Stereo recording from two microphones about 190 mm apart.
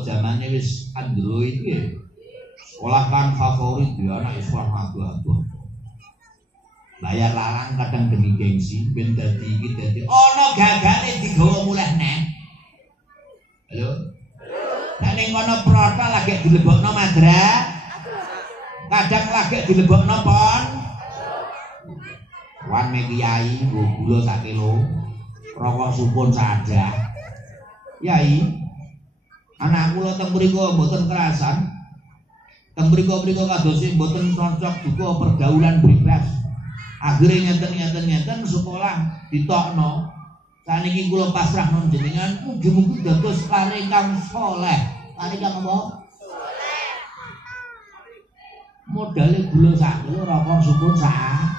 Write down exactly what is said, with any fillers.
zamannya wis Android itu ya sekolah kan favorit ya anak sekolah adu-adu bayar larang kadang demi gengsi ben dadi iki dadi ana gagane digawa mulih neh halo nek ning kono protol lagi dilebokno madrasah kadang lagi dilebokno pon wan me kiai nggo gula sak kilo rokok supun saja yai anak kula teng mriku mboten kerasan teng mriku-mriku kados mboten cocok juga pergaulan bebas akhirnya ngeten-ngeten-ngeten sekolah ditokno saniki kula pasrahno jenengan mugi-mugi dados kare kang saleh kare kang apa saleh modale gula sak kilo rokok supun sak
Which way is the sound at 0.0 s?
35° right (ahead or behind).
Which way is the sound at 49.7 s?
35° right (ahead or behind).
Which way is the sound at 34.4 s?
35° right (ahead or behind).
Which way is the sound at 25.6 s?
35° right (ahead or behind).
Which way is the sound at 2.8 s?
35° right (ahead or behind).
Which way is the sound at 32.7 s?
35° right (ahead or behind).